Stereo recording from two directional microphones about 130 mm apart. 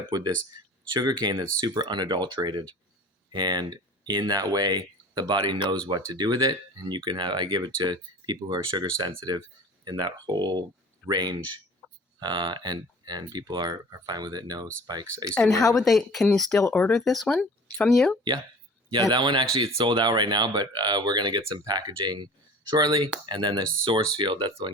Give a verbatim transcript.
with this sugarcane that's super unadulterated. And in that way, the body knows what to do with it. And you can have, I give it to people who are sugar sensitive in that whole range. Uh, and, and people are, are fine with it. No spikes. And how would they, can you still order this one from you? Yeah. Yeah. And that one actually it's sold out right now, but uh, we're going to get some packaging shortly. And then the source field, that's the one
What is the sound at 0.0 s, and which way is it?
Speech, 30° right (ahead or behind).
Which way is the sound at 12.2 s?
35° right (ahead or behind).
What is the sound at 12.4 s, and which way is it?
Speech, 35° right (ahead or behind).